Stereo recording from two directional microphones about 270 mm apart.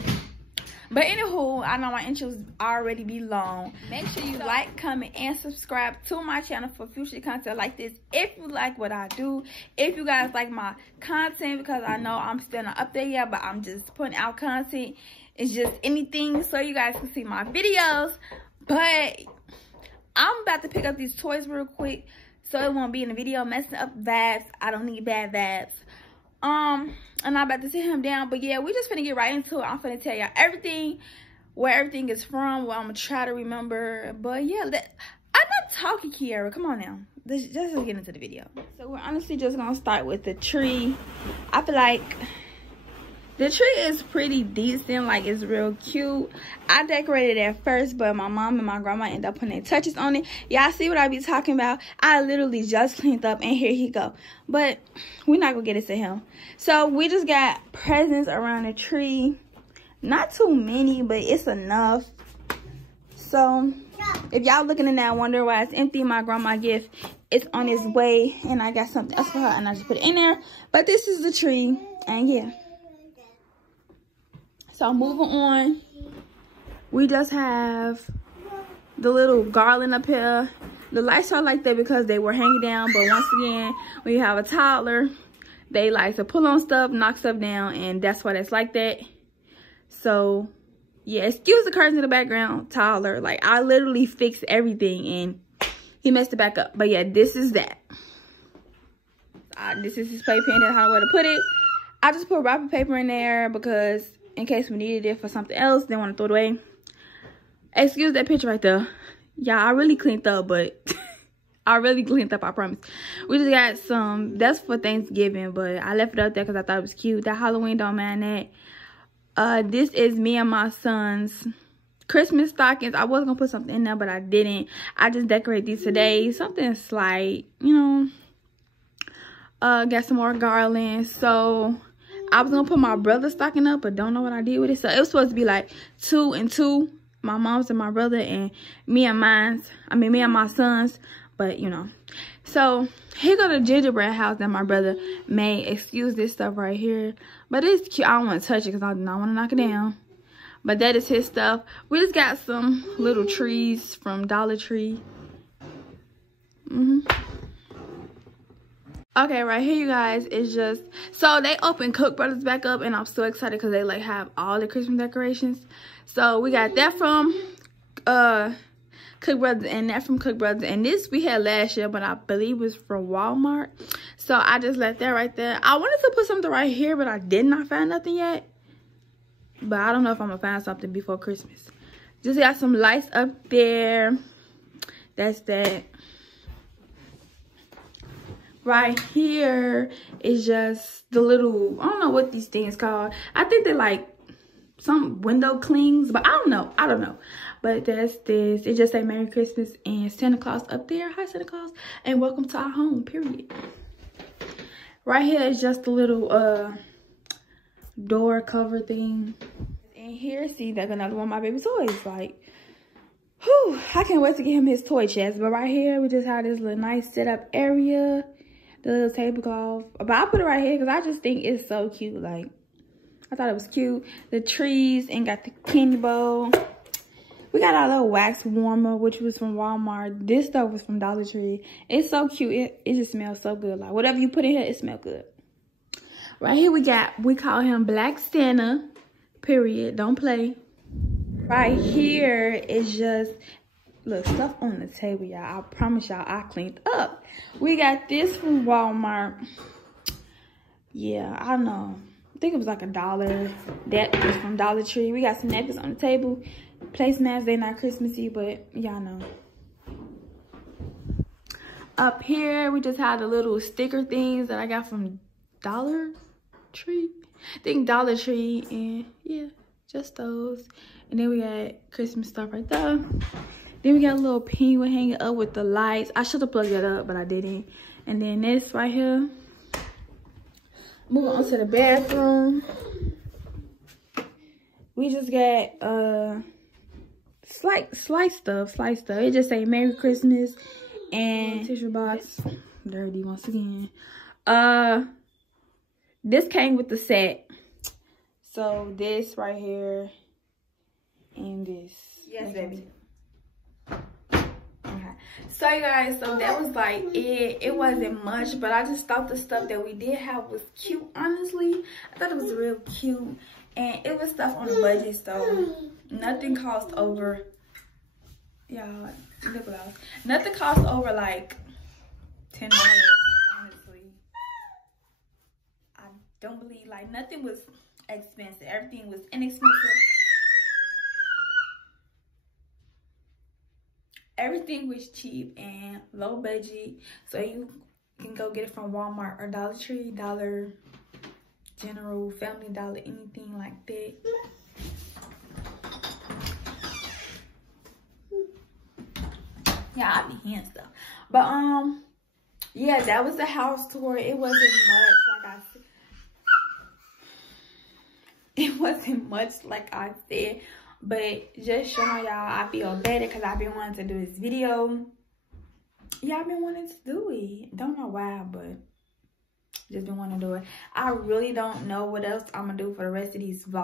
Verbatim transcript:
But anywho, I know my intros already be long. Make sure you like, comment, and subscribe to my channel for future content like this. If you like what I do, if you guys like my content, because I know I'm still not up there yet, but I'm just putting out content. It's just anything so you guys can see my videos. But I'm about to pick up these toys real quick so it won't be in the video messing up vibes. I don't need bad vibes. Um, and I'm about to sit him down. But yeah, we just finna get right into it. I'm finna tell y'all everything, where everything is from, what I'm gonna try to remember. But yeah, that, I'm not talking, Kiara. Come on now. Let's just get into the video. So we're honestly just gonna start with the tree. I feel like the tree is pretty decent. Like, it's real cute. I decorated it at first, but my mom and my grandma ended up putting their touches on it. Y'all see what I be talking about? I literally just cleaned up, and here he go. But we're not gonna get into him. So we just got presents around the tree. Not too many, but it's enough. So if y'all looking in that wonder why it's empty, my grandma gift, it's on its way, and I got something else for her, and I just put it in there. But this is the tree, and yeah. So moving on, we just have the little garland up here. The lights are like that because they were hanging down, but once again, when you have a toddler, they like to pull on stuff, knock stuff down, and that's why it's like that. So yeah, excuse the curtains in the background, toddler. Like, I literally fixed everything and he messed it back up. But yeah, this is that. Uh, this is his playpen and how to put it. I just put wrapping paper in there because in case we needed it for something else, didn't want to throw it away. Excuse that picture right there. Yeah, I really cleaned up, but I really cleaned up, I promise. We just got some, that's for Thanksgiving, but I left it up there because I thought it was cute. That Halloween, don't mind that. Uh, this is me and my son's Christmas stockings. I was going to put something in there, but I didn't. I just decorated these today. Something slight, you know. Uh, got some more garlands. So I was going to put my brother's stocking up, but don't know what I did with it. So it was supposed to be like two and two. My mom's and my brother, and me and mine's. I mean, me and my son's. But, you know. So here go the gingerbread house that my brother made. Excuse this stuff right here. But it's cute. I don't want to touch it because I do not want to knock it down. But that is his stuff. We just got some little trees from Dollar Tree. Mm-hmm. Okay, right here, you guys, is just, so they opened Koch brothers back up, and I'm so excited because they like have all the Christmas decorations. So we got that from uh Koch brothers, and that from Koch brothers, and this we had last year, but I believe it was from Walmart. So I just left that right there. I wanted to put something right here, but I did not find nothing yet. But I don't know if I'm gonna find something before Christmas. Just got some lights up there. That's that. Right here is just the little, I don't know what these things called. I think they're like some window clings, but I don't know. I don't know. But that's this. It just say Merry Christmas and Santa Claus up there. Hi, Santa Claus. And welcome to our home, period. Right here is just a little uh door cover thing. And here, see, that's another one of my baby toys. Like, whew, I can't wait to get him his toy chest. But right here, we just have this little nice setup area. The little tablecloth. But I put it right here because I just think it's so cute. Like, I thought it was cute. The trees and got the candy bowl. We got our little wax warmer, which was from Walmart. This stuff was from Dollar Tree. It's so cute. It, it just smells so good. Like, whatever you put in here, it smells good. Right here we got, we call him Black Santa. Period. Don't play. Right here is just, look, stuff on the table, y'all. I promise y'all I cleaned up. We got this from Walmart. Yeah, I don't know. I think it was like a dollar. That was from Dollar Tree. We got some napkins on the table. Placemats, they're not Christmassy, but y'all know. Up here, we just had the little sticker things that I got from Dollar Tree. I think Dollar Tree, and yeah, just those. And then we got Christmas stuff right there. Then we got a little penguin hanging up with the lights. I should have plugged it up, but I didn't. And then this right here. Moving on to the bathroom. We just got uh slight slice stuff, slice stuff. It just say Merry Christmas and tissue box. Dirty once again. Uh this came with the set. So this right here and this. Yes, baby. Okay. So you guys, so that was like it. It wasn't much, but I just thought the stuff that we did have was cute, honestly. I thought it was real cute. And it was stuff on a budget, so nothing cost over, y'all, lip gloss. Nothing cost over like ten dollars, honestly. I don't believe, like, nothing was expensive. Everything was inexpensive. Everything was cheap and low budget, so you can go get it from Walmart or Dollar Tree, Dollar General, Family Dollar, anything like that. Yeah, I be hearing stuff. But um, yeah, that was the house tour. It wasn't much, like I said. It wasn't much, like I said. But just showing y'all, I feel better because I've been wanting to do this video. Yeah, I've been wanting to do it. Don't know why, but just been wanting to do it. I really don't know what else I'm gonna do for the rest of these vlogs.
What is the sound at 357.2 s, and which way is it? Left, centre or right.
Snort, centre.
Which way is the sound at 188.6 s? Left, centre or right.
Centre.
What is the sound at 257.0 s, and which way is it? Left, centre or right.
A woman's voice, centre.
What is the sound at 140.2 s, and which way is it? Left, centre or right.
A woman's voice, centre.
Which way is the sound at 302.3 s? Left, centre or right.
Centre.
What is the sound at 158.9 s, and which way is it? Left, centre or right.
A woman's voice, centre.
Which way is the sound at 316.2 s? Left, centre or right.
Centre.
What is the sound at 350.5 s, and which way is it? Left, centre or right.
Speech, centre.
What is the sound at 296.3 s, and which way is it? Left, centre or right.
Speech, centre.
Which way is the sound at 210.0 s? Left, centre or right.
Centre.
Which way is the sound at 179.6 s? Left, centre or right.
Centre.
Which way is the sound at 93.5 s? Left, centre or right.
Centre.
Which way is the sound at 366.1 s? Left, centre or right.
Centre.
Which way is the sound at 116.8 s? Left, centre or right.
Centre.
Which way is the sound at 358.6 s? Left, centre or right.
Centre.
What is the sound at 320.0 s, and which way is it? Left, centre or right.
A woman's voice, centre.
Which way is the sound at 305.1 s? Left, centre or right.
Centre.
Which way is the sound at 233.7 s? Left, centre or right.
Centre.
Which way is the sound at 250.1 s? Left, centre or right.
Centre.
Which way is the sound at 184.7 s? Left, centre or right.
Centre.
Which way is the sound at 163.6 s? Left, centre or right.
Centre.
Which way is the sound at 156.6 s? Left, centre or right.
Centre.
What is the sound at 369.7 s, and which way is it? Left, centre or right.
Speech, centre.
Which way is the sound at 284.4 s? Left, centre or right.
Centre.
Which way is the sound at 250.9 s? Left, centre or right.
Centre.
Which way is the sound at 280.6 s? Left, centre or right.
Centre.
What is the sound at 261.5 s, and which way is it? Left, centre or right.
Speech, centre.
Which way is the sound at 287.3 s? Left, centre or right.
Centre.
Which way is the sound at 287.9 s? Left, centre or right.
Centre.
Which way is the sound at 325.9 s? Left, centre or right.
Centre.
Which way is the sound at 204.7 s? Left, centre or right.
Centre.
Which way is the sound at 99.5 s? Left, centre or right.
Centre.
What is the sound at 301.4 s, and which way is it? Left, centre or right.
Speech, centre.